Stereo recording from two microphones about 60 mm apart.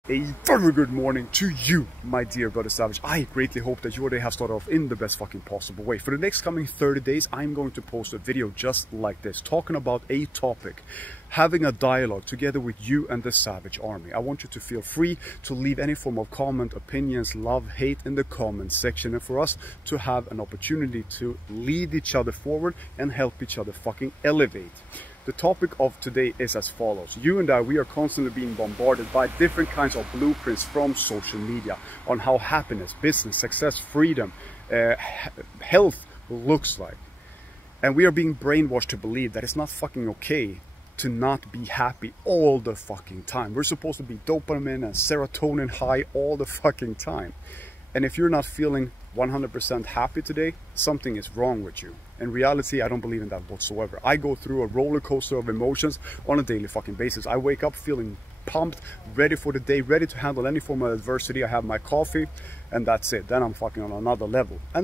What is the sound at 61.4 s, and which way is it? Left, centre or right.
Speech, left.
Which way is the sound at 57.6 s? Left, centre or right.
Left.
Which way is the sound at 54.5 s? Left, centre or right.
Left.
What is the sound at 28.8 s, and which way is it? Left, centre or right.
Speech, centre.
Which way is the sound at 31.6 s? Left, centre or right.
Centre.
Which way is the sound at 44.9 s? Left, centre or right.
Left.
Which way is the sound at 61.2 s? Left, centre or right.
Left.